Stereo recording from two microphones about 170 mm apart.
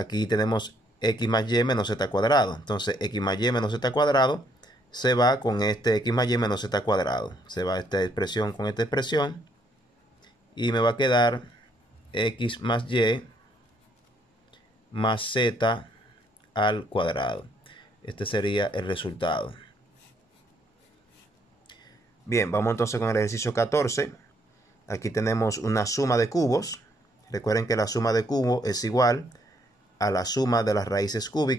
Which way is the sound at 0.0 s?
25° left (ahead or behind).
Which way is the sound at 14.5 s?
30° left (ahead or behind).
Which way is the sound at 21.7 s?
25° left (ahead or behind).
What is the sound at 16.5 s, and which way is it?
Speech, 30° left (ahead or behind).